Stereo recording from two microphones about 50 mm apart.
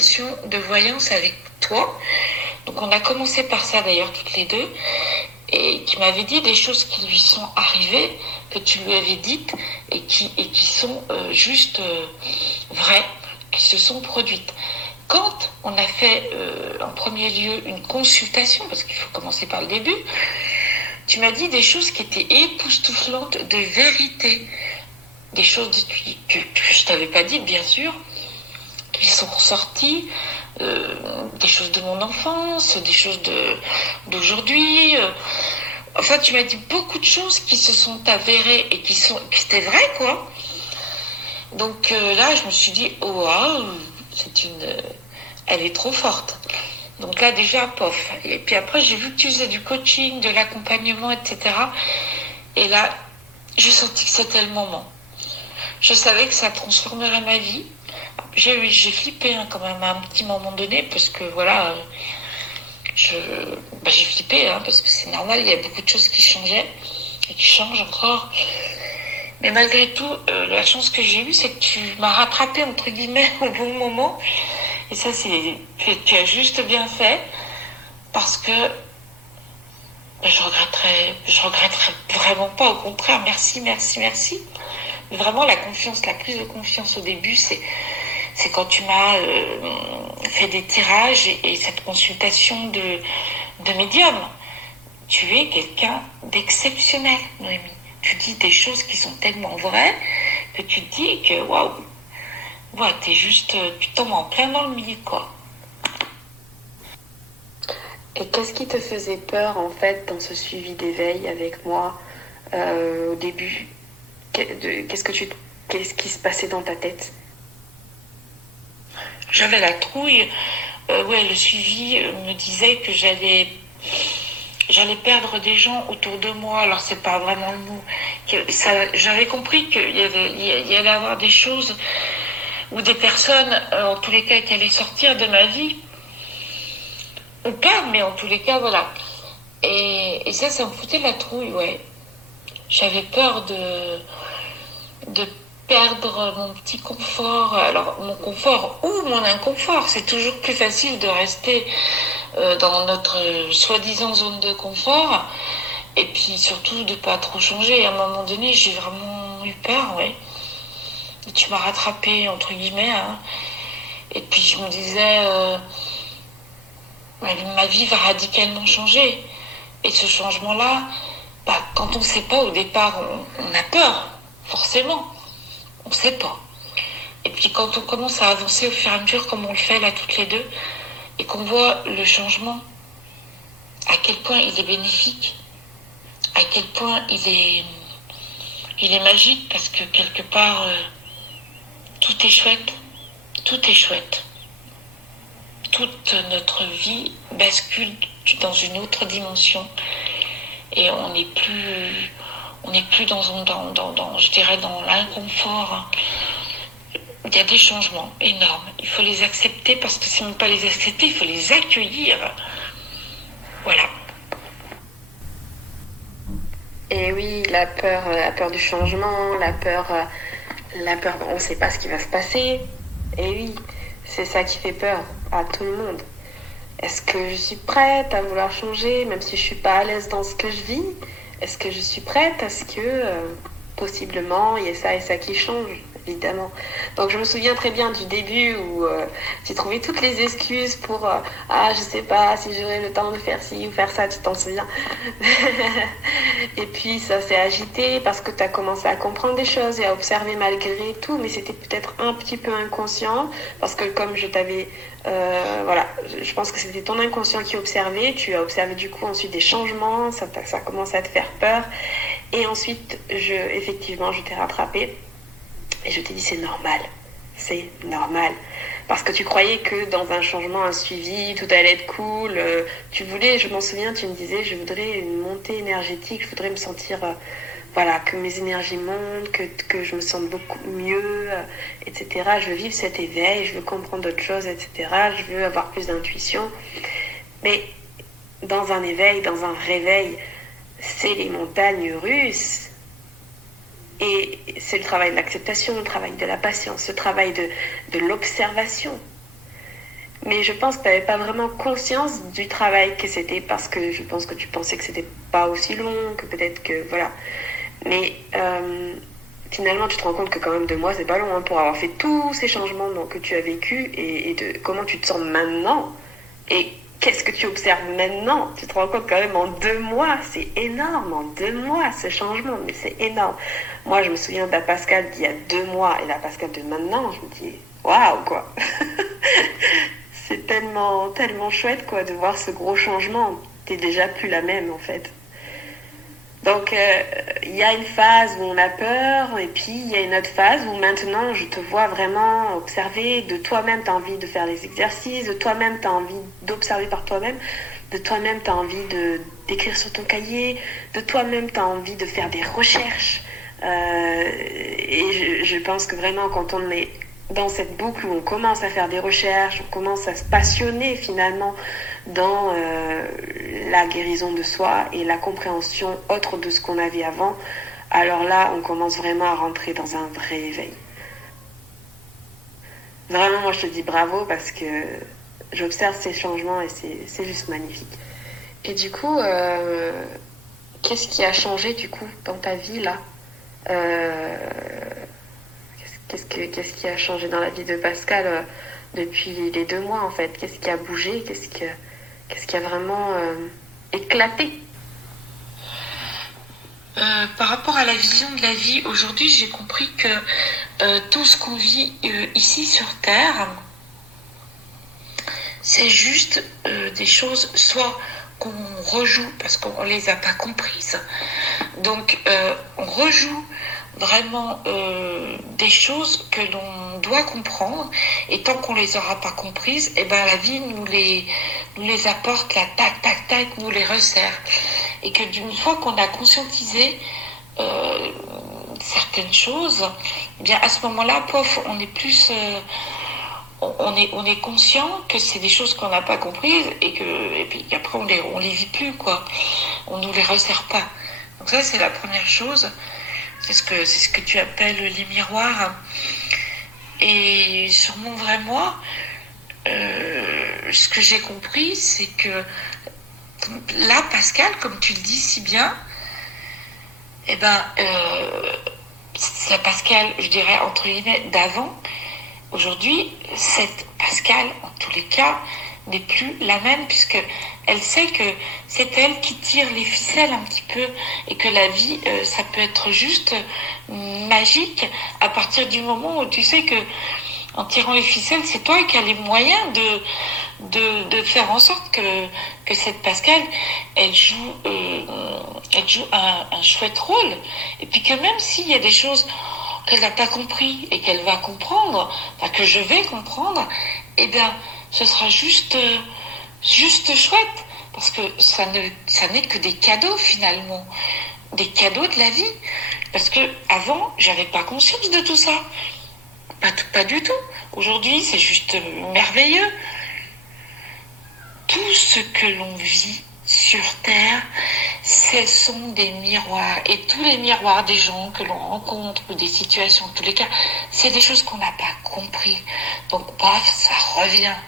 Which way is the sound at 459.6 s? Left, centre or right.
Right.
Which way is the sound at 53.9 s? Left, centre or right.
Right.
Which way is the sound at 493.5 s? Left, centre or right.
Right.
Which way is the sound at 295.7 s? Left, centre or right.
Right.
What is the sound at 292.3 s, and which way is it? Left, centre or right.
A man's voice, right.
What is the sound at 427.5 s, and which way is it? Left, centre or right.
A woman's voice, right.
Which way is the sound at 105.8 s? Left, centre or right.
Right.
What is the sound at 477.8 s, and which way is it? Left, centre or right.
Speech, right.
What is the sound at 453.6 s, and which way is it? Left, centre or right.
A woman's voice, right.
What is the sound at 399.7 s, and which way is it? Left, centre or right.
A woman's voice, right.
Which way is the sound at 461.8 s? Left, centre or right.
Right.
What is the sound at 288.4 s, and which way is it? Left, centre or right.
A man's voice, right.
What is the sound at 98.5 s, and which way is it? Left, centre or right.
Speech, right.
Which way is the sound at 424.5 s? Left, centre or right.
Right.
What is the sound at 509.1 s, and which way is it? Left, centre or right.
Speech, right.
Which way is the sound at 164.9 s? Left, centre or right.
Right.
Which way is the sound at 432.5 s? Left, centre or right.
Right.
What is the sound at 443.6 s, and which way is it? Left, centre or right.
Speech, right.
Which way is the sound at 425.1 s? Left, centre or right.
Right.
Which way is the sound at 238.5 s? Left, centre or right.
Centre.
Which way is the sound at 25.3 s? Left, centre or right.
Right.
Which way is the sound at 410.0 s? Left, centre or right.
Right.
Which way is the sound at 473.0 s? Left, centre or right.
Right.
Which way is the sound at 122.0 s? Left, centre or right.
Right.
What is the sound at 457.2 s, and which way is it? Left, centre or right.
Speech, right.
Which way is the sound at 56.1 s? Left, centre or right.
Right.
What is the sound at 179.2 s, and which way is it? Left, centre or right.
A woman's voice, right.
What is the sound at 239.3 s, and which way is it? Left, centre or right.
A woman's voice, right.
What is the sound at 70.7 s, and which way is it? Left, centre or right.
Speech, right.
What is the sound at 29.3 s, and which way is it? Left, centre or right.
Speech, right.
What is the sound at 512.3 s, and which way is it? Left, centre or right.
Speech, right.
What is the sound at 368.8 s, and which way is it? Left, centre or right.
Speech, right.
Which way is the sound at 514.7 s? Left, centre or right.
Right.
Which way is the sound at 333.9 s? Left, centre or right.
Right.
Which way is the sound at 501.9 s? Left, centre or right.
Right.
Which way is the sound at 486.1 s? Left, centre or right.
Centre.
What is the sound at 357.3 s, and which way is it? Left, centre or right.
A woman's voice, right.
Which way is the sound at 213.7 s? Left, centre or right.
Right.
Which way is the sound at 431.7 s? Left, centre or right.
Right.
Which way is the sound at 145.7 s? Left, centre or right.
Right.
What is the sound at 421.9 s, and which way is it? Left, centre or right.
A woman's voice, right.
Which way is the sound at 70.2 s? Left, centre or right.
Right.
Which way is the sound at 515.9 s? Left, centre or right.
Right.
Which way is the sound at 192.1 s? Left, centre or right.
Right.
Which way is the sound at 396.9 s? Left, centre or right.
Right.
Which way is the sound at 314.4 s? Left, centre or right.
Right.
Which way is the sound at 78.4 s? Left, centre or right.
Right.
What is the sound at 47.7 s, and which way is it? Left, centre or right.
Speech, right.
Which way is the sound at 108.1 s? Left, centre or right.
Right.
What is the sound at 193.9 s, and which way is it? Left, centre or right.
A woman's voice, right.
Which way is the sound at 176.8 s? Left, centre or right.
Right.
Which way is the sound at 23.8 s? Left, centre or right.
Right.